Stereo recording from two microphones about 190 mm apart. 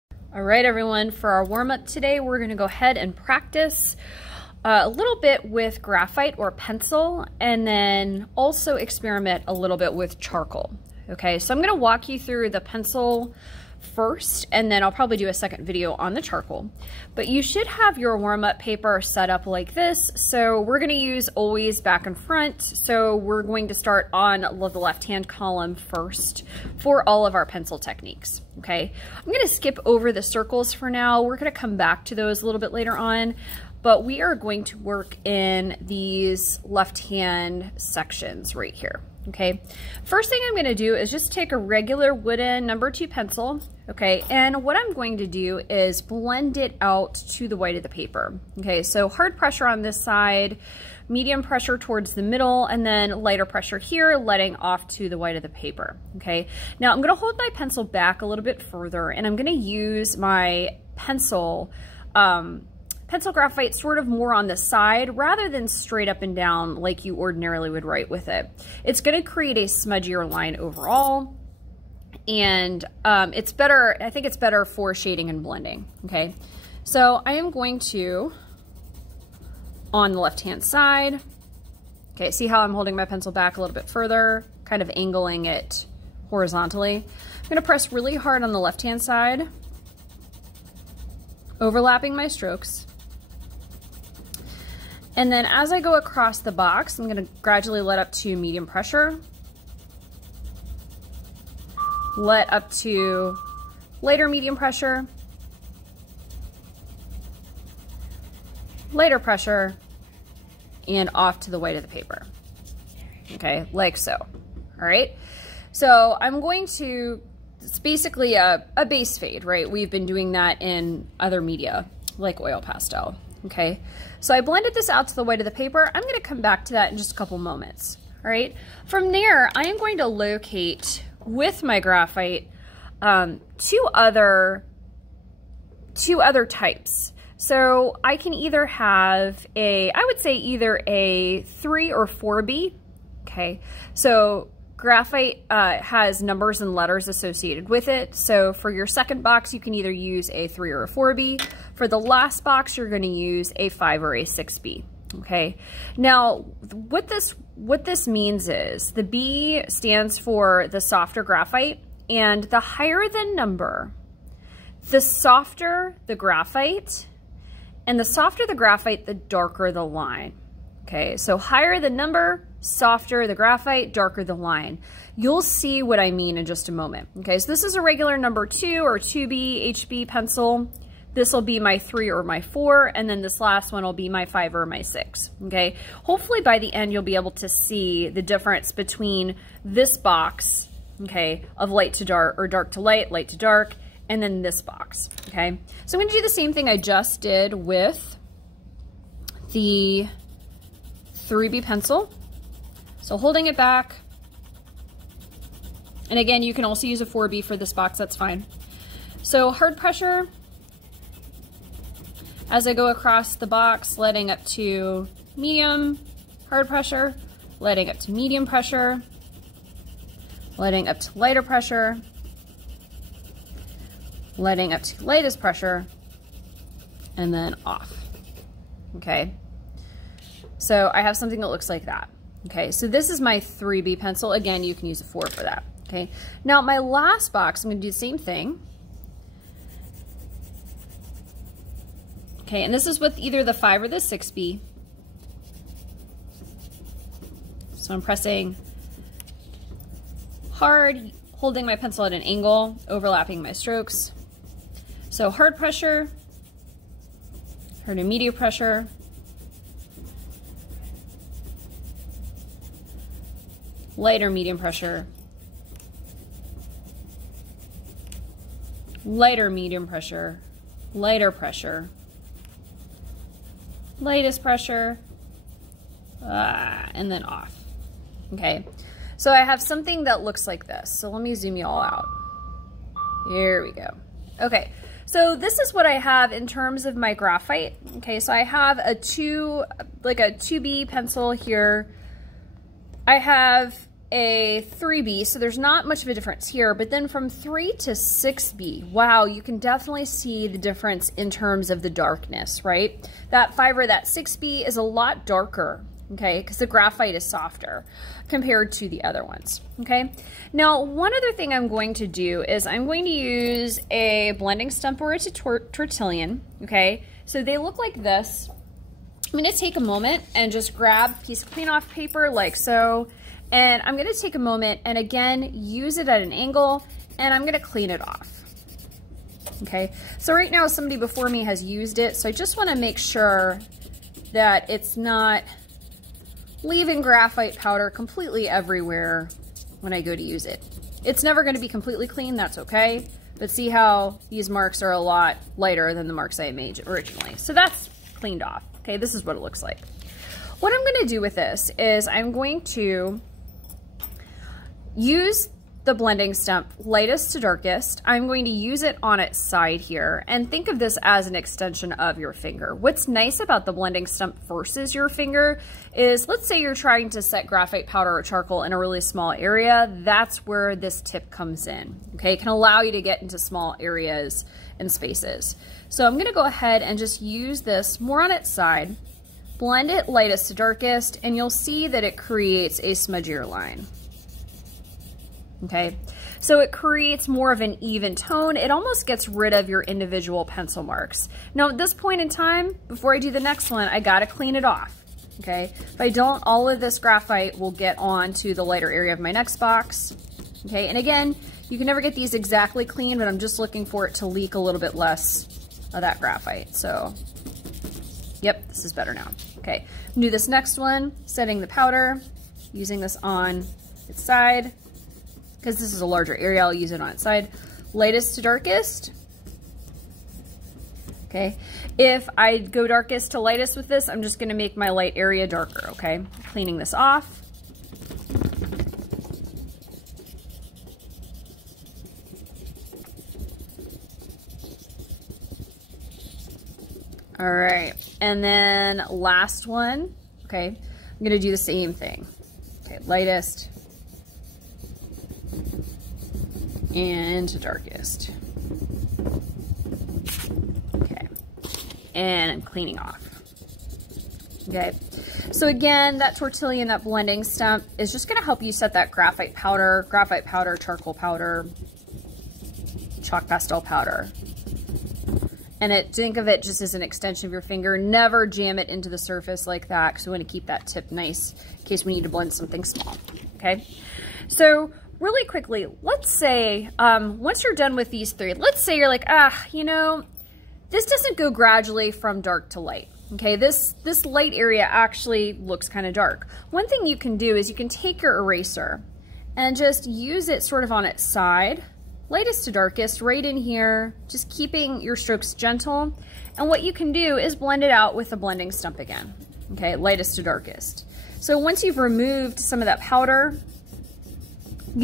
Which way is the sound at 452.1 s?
10° left (ahead or behind).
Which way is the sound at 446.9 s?
20° left (ahead or behind).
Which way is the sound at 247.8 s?
30° left (ahead or behind).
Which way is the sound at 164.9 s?
10° left (ahead or behind).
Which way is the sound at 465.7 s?
15° left (ahead or behind).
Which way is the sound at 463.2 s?
15° left (ahead or behind).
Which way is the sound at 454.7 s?
15° left (ahead or behind).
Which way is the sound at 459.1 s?
15° left (ahead or behind).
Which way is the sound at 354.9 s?
15° left (ahead or behind).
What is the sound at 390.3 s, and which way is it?
A woman's voice, 10° left (ahead or behind).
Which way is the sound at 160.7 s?
10° left (ahead or behind).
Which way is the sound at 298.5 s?
15° left (ahead or behind).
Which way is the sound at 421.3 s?
20° left (ahead or behind).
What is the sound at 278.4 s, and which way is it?
A woman's voice, 20° left (ahead or behind).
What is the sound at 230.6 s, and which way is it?
A woman's voice, 15° left (ahead or behind).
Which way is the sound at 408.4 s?
15° left (ahead or behind).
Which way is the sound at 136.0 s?
15° left (ahead or behind).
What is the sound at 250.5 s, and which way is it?
A woman's voice, 30° left (ahead or behind).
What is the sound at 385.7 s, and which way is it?
A woman's voice, 15° left (ahead or behind).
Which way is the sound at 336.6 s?
20° left (ahead or behind).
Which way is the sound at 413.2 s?
15° left (ahead or behind).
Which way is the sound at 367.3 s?
20° left (ahead or behind).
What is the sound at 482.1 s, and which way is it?
A woman's voice, 15° left (ahead or behind).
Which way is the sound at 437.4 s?
15° left (ahead or behind).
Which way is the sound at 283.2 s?
20° left (ahead or behind).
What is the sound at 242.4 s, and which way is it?
A woman's voice, 30° left (ahead or behind).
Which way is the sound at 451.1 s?
25° left (ahead or behind).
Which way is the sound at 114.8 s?
15° left (ahead or behind).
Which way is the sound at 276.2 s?
30° left (ahead or behind).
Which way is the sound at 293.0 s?
15° left (ahead or behind).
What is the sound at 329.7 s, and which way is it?
Speech, 15° left (ahead or behind).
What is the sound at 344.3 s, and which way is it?
A woman's voice, 15° left (ahead or behind).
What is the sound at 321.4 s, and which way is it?
Speech, 10° left (ahead or behind).